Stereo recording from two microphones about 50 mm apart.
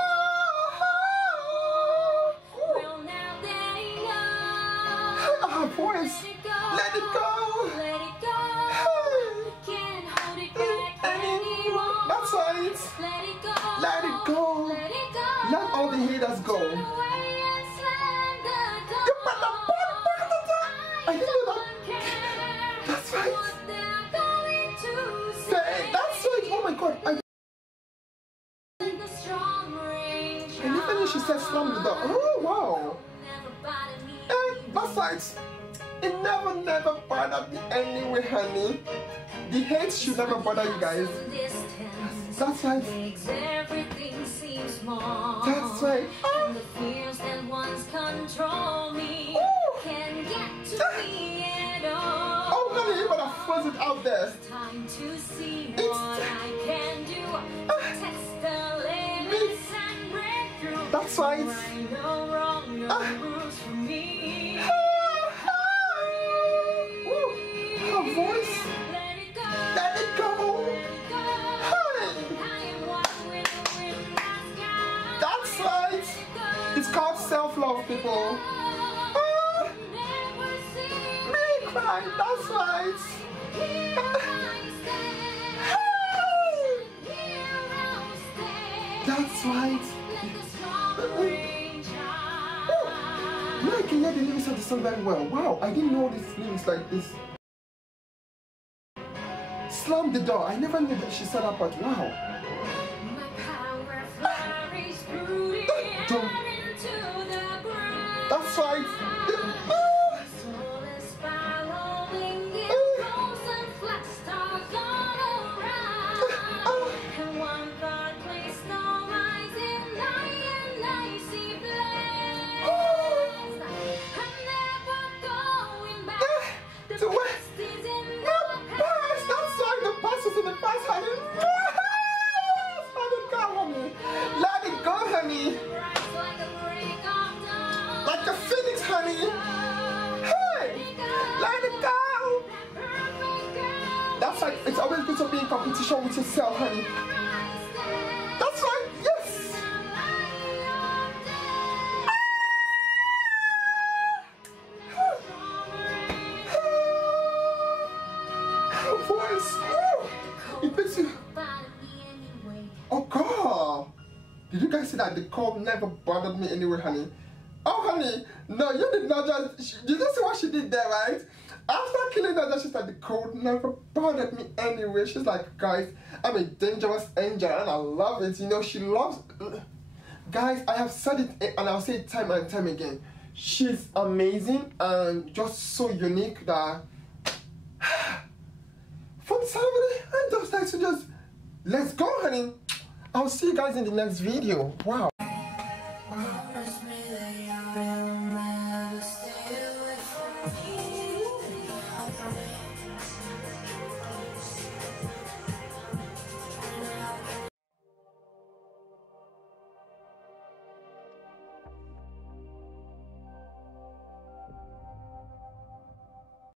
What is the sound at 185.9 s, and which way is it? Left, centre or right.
Speech, centre.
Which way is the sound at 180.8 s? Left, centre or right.
Centre.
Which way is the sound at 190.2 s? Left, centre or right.
Centre.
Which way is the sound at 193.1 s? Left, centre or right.
Centre.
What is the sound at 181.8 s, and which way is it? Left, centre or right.
Speech, centre.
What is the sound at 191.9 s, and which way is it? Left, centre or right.
Speech, centre.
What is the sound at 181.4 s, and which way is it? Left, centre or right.
Speech, centre.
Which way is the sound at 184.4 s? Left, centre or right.
Centre.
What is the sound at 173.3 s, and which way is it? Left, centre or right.
A woman's voice, centre.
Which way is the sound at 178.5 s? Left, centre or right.
Centre.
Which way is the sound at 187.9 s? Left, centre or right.
Centre.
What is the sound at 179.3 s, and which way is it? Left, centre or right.
Speech, centre.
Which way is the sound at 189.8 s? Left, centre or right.
Centre.